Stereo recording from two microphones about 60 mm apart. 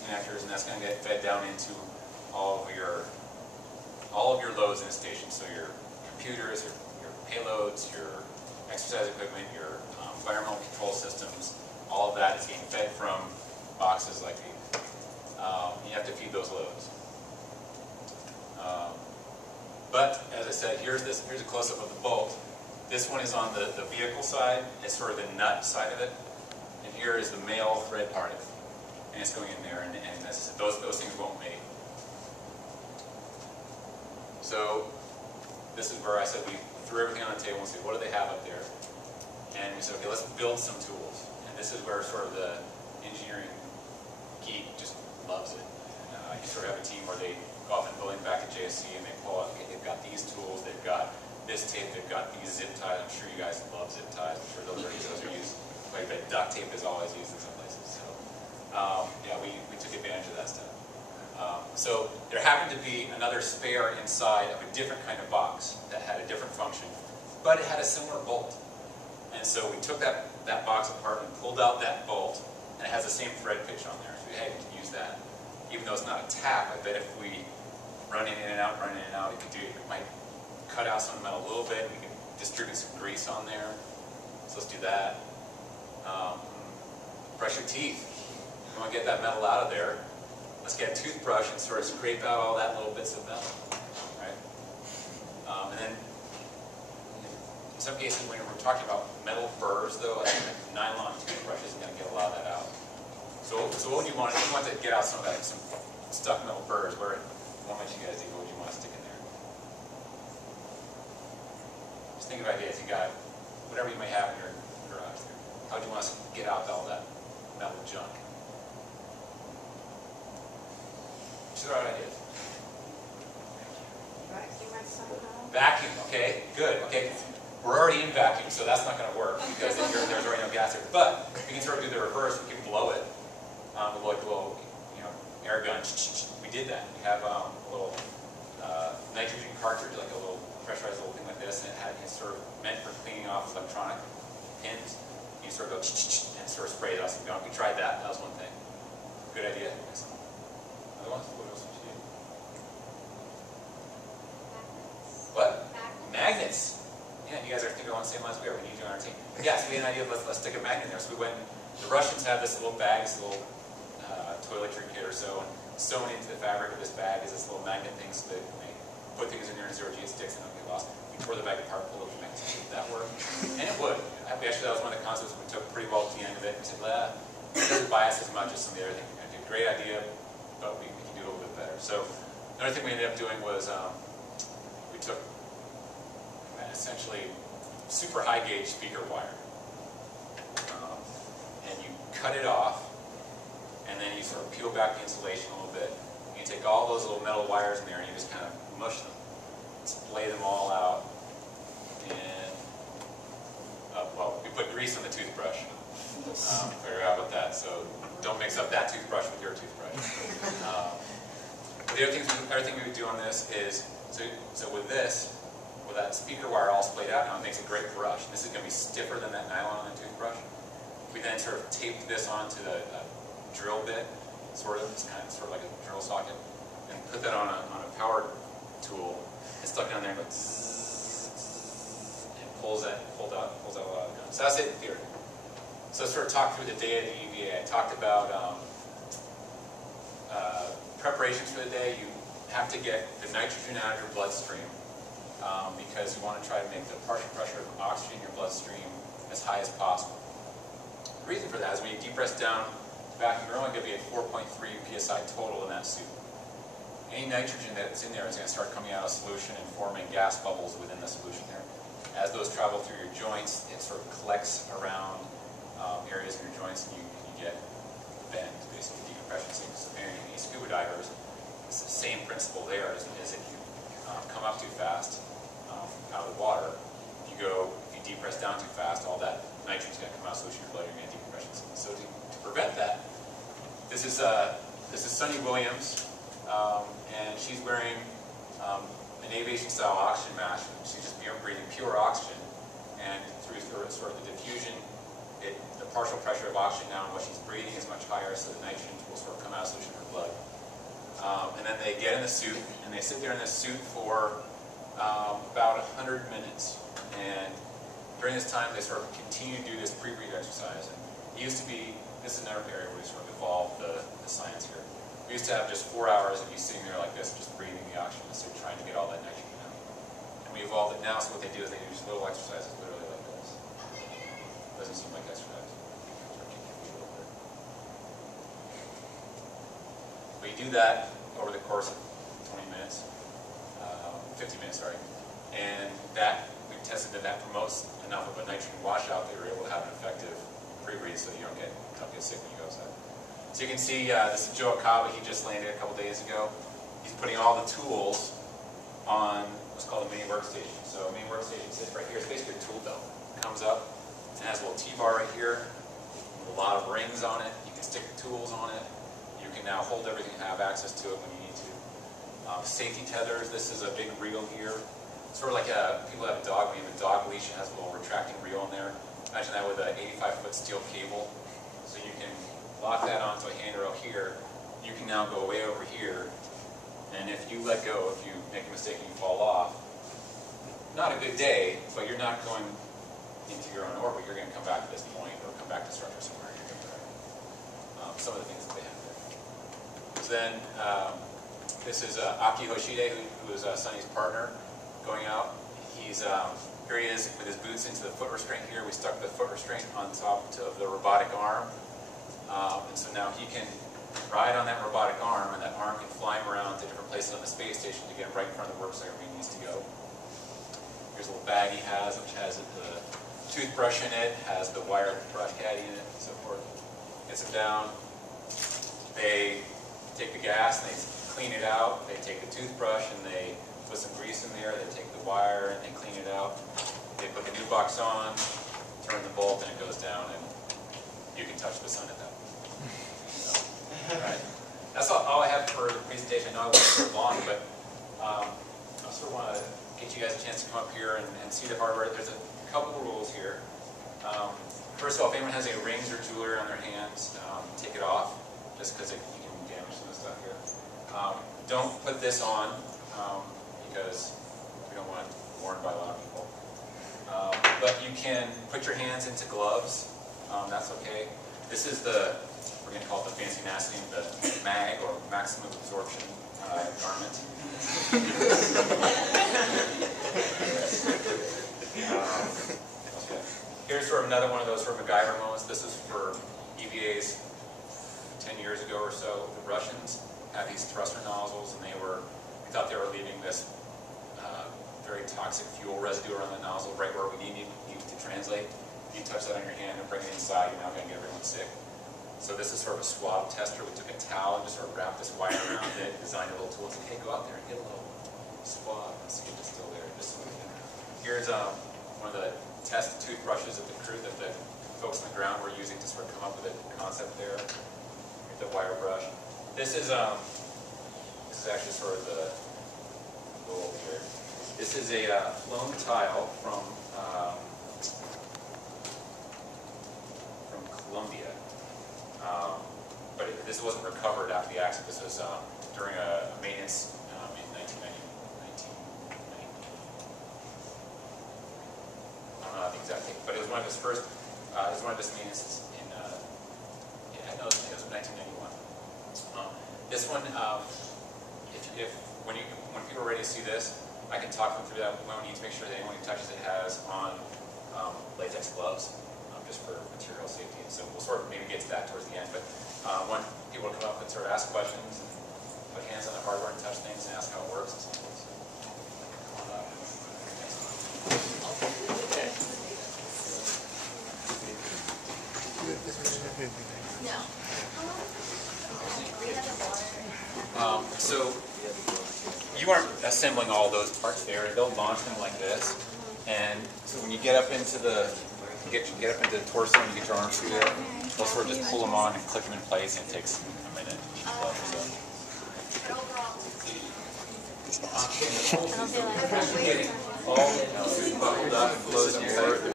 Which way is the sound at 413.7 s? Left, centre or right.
Centre.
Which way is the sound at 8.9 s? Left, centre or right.
Centre.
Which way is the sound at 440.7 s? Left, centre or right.
Centre.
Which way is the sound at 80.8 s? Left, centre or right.
Centre.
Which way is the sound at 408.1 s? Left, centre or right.
Centre.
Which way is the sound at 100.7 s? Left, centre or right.
Centre.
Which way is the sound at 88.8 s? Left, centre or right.
Centre.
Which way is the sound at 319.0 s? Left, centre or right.
Centre.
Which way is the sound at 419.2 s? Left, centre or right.
Centre.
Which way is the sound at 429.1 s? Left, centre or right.
Left.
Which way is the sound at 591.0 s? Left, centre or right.
Left.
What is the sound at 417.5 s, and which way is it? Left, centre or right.
Speech, centre.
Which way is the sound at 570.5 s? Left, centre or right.
Centre.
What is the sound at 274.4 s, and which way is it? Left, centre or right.
Speech, centre.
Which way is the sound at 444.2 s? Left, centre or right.
Centre.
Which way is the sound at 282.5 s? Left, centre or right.
Centre.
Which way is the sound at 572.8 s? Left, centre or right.
Centre.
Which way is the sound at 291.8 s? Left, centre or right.
Centre.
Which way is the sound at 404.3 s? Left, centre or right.
Centre.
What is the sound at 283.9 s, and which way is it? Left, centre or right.
Speech, centre.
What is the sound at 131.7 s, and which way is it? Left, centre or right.
A man's voice, centre.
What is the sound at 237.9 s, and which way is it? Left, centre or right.
Speech, centre.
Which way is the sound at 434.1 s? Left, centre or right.
Left.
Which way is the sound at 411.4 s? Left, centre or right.
Centre.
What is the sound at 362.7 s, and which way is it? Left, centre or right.
A man's voice, centre.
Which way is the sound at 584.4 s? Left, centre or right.
Centre.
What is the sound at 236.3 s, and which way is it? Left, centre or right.
Speech, centre.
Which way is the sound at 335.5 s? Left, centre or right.
Centre.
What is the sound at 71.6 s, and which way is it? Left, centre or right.
Speech, centre.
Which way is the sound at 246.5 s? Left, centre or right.
Centre.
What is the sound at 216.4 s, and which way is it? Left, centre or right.
Speech, centre.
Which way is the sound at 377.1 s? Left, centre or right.
Centre.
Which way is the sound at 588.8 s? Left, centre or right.
Left.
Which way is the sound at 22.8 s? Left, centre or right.
Centre.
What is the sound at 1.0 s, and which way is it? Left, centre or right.
Speech, centre.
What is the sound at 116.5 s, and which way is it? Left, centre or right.
Speech, centre.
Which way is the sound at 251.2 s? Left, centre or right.
Centre.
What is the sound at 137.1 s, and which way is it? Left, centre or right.
Speech, centre.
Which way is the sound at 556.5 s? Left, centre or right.
Centre.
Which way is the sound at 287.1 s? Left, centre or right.
Centre.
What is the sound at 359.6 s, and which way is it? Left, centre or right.
A man's voice, centre.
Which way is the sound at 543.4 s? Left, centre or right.
Centre.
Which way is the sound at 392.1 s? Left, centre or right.
Centre.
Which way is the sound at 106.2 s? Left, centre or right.
Centre.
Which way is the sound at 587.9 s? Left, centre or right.
Centre.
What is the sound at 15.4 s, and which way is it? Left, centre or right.
Speech, centre.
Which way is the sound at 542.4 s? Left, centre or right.
Centre.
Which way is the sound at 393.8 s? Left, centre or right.
Centre.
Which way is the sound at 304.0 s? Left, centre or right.
Centre.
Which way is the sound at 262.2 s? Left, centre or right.
Centre.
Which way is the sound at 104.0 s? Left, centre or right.
Centre.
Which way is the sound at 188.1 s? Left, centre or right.
Centre.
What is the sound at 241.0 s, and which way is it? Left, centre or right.
A man's voice, centre.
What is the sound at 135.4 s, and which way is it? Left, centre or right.
A man's voice, centre.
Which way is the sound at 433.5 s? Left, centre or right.
Left.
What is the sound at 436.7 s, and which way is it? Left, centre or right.
Speech, right.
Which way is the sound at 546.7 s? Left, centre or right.
Centre.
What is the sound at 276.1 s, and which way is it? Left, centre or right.
Speech, centre.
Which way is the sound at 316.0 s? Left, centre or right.
Centre.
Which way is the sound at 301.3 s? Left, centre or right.
Centre.